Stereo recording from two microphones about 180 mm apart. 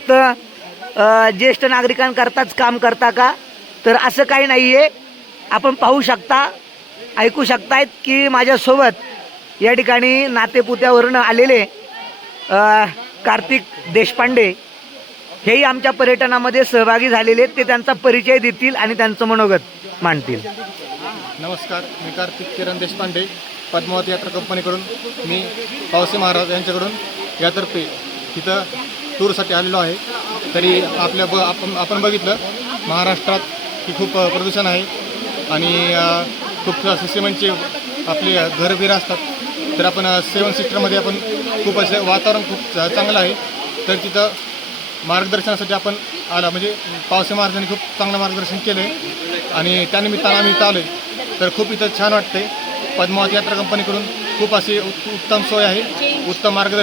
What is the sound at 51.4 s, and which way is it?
A man's voice, 15° left (ahead or behind).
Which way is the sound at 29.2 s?
15° left (ahead or behind).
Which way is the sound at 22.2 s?
20° left (ahead or behind).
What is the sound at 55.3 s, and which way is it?
A man's voice, 15° left (ahead or behind).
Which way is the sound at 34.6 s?
15° left (ahead or behind).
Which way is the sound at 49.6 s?
15° left (ahead or behind).